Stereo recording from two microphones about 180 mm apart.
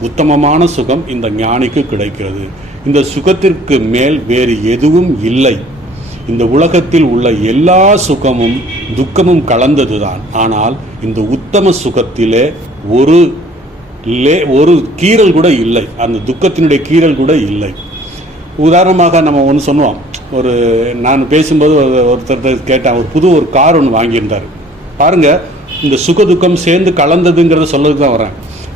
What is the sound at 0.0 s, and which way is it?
A man's voice, 40° right (ahead or behind).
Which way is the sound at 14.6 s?
40° right (ahead or behind).